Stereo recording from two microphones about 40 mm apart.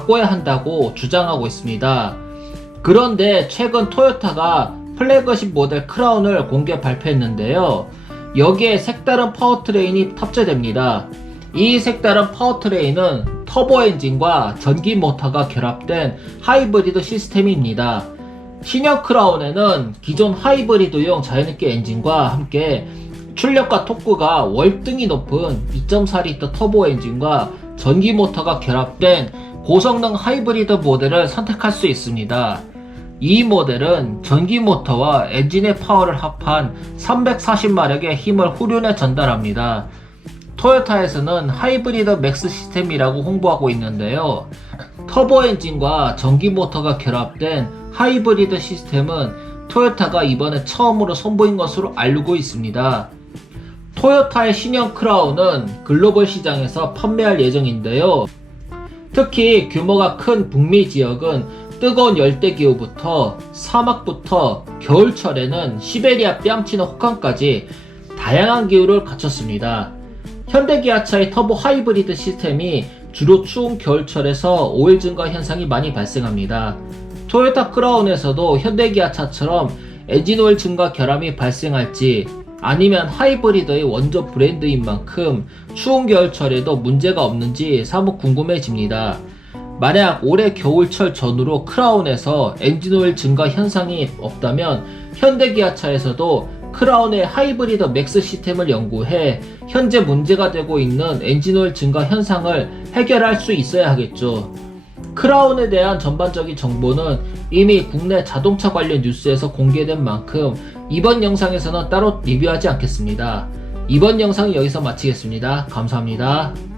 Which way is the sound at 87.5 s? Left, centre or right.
Right.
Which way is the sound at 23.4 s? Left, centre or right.
Right.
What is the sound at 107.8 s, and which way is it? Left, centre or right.
Speech, centre.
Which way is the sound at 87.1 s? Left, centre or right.
Centre.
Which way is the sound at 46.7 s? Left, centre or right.
Right.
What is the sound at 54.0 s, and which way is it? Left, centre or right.
Speech, right.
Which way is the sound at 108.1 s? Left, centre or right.
Right.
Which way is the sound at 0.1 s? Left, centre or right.
Right.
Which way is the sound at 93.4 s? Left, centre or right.
Right.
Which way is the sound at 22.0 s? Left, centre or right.
Centre.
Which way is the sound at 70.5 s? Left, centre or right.
Right.